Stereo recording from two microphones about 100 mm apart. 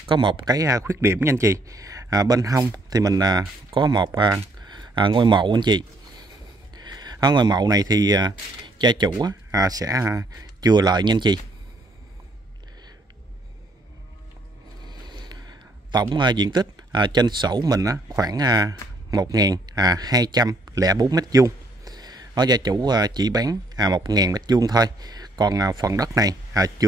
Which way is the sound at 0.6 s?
30° right (ahead or behind).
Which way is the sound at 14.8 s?
45° right (ahead or behind).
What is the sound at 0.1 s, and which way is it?
Speech, 50° right (ahead or behind).